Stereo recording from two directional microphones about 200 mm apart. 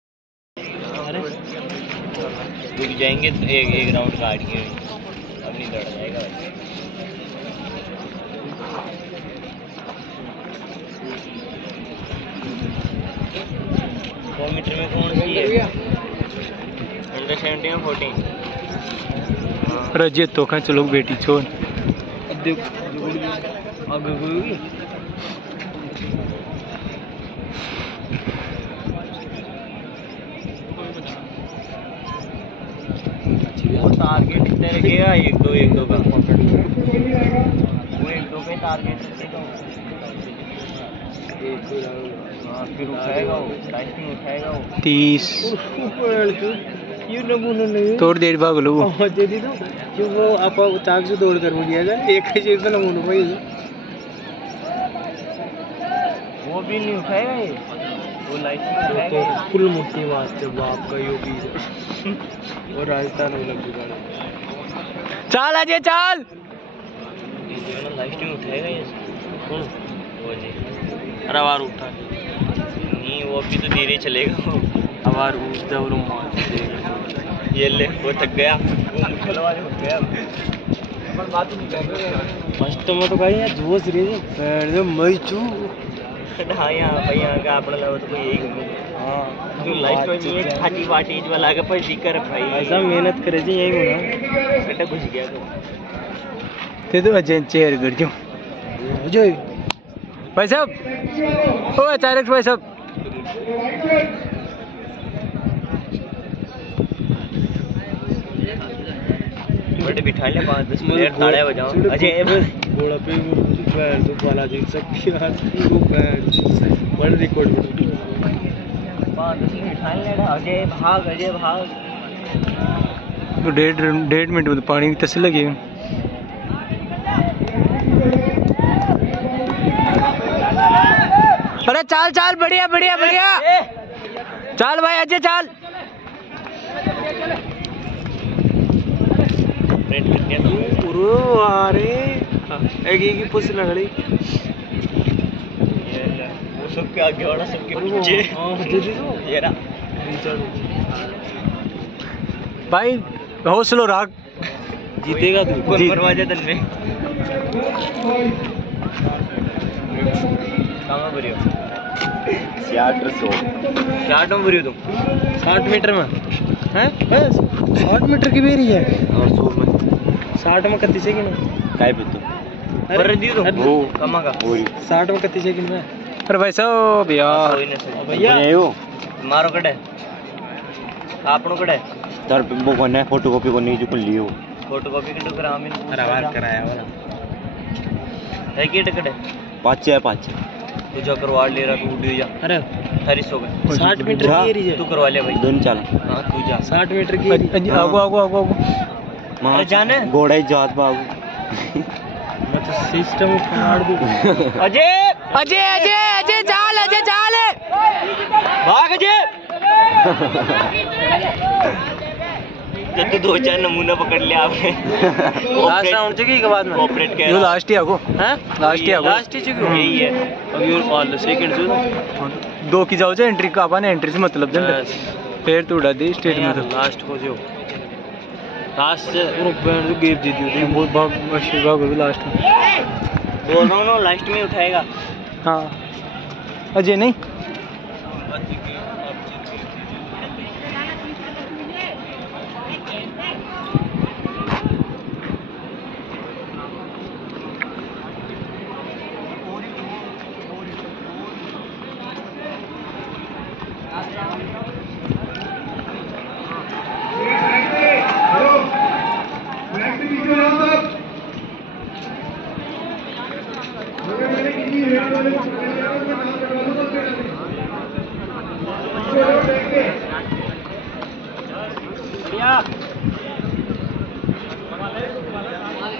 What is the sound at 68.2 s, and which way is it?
Speech, 45° left (ahead or behind).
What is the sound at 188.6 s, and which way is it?
Speech, 55° left (ahead or behind).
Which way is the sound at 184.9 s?
55° left (ahead or behind).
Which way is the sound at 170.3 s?
50° left (ahead or behind).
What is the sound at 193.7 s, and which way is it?
Speech, 60° left (ahead or behind).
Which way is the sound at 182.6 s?
40° right (ahead or behind).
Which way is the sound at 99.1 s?
55° left (ahead or behind).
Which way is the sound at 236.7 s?
25° left (ahead or behind).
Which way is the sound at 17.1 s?
60° left (ahead or behind).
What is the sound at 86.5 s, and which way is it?
Speech, 55° left (ahead or behind).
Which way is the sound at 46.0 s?
40° left (ahead or behind).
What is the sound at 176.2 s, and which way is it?
Speech, 10° left (ahead or behind).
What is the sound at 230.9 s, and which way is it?
Speech, 5° left (ahead or behind).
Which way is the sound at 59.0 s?
55° left (ahead or behind).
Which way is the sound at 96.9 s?
20° left (ahead or behind).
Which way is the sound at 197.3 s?
20° left (ahead or behind).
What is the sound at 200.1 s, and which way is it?
A man's voice, 45° right (ahead or behind).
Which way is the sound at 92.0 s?
55° left (ahead or behind).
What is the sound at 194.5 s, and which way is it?
Speech, 65° left (ahead or behind).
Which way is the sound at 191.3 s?
50° left (ahead or behind).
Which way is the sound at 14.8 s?
65° left (ahead or behind).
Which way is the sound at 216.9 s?
40° left (ahead or behind).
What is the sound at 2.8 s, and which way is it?
Speech, 50° left (ahead or behind).